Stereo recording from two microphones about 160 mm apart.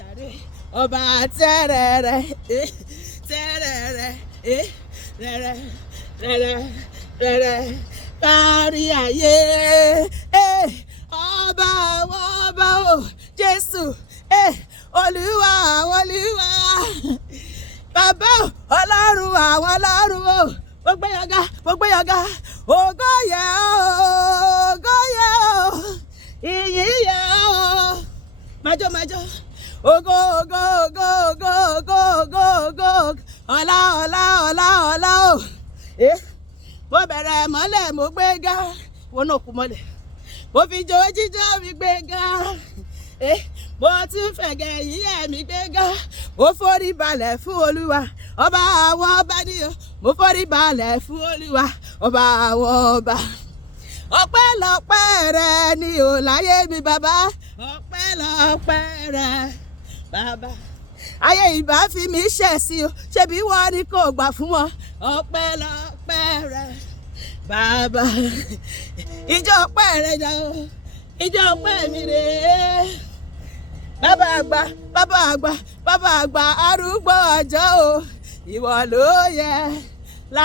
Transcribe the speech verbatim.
ọba tẹ́rẹ̀rẹ̀ tẹ́rẹ̀rẹ̀ rẹ̀rẹ̀ rẹ̀rẹ̀ rẹ̀rẹ̀ kárí ayé ọba àwọn ọba o Jésù olúwa àwọn olúwa bàbá ọlọ́run àwọn ọlọ́run o mo gbé yọ̀gá mo gbé yọ̀gá ògo yẹ o ògo yẹ o ìyìn yẹ o májò májò ògo ògo ògo ògo ògo ògo ògo ọlá ọlá ọlá ọlá o mo bẹ̀rẹ̀ mọ́lẹ̀ mo gbé ga wọn náà kú mọ́lẹ̀ mo fi jó jíjó mi gbé ga mo tún fẹ̀gẹ̀ yíyẹ mi gbé ga mo forí balẹ̀ fún olúwa ọba àwọn ọba ni o mo forí balẹ̀ fún olúwa ọba àwọn ọba ọpẹ́lọpẹ́ rẹ ni ò láyé mi bàbá ọpẹ́lọpẹ́ rẹ bàbá ayé ìbá fi mi ṣẹ̀ sí o ṣebí wọ́n ní kò gbà fún wọn ọpẹ́lọpẹ́ rẹ bàbá ìjọ ọpẹ́ rẹ jà o ìjọ ọpẹ́ mi rè é bàbá àgbà bàbá àgbà bàbá àgbà arúgbó ọjọ́ o ìwọ ló yẹ.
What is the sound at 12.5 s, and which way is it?
Speech, 25° left (ahead or behind).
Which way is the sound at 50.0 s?
30° left (ahead or behind).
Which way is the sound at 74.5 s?
25° left (ahead or behind).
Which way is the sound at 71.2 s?
30° left (ahead or behind).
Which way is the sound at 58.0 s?
50° left (ahead or behind).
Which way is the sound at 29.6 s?
25° left (ahead or behind).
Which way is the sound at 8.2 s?
35° left (ahead or behind).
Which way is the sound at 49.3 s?
50° left (ahead or behind).